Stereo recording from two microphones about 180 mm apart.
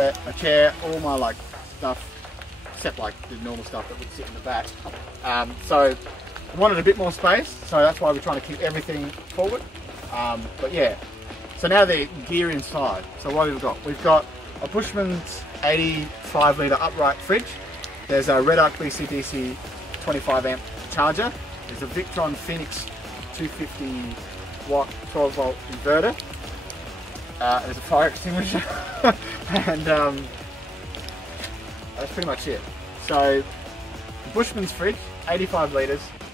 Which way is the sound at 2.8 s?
10° left (ahead or behind).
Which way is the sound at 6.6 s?
10° left (ahead or behind).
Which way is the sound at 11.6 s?
10° left (ahead or behind).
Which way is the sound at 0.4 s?
10° left (ahead or behind).